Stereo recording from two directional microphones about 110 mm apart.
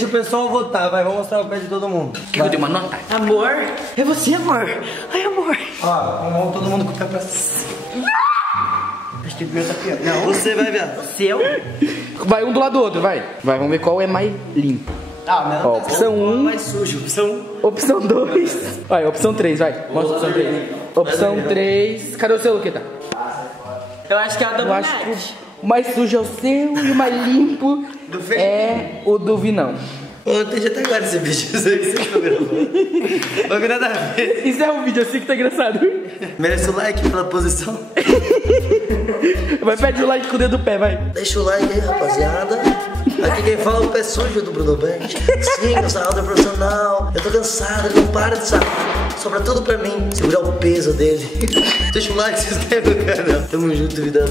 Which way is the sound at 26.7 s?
15° right (ahead or behind).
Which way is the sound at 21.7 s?
15° right (ahead or behind).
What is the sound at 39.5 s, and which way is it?
Music, 25° right (ahead or behind).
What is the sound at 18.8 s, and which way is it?
A man's voice, 5° left (ahead or behind).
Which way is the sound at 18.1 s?
20° right (ahead or behind).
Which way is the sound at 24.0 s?
40° right (ahead or behind).